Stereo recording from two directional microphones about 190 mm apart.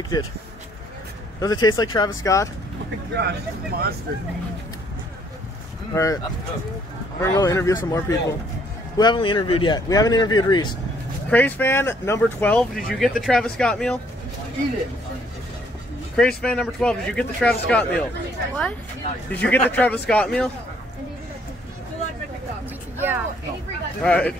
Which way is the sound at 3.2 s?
55° right (ahead or behind).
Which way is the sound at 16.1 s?
5° left (ahead or behind).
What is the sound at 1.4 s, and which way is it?
Speech, 20° left (ahead or behind).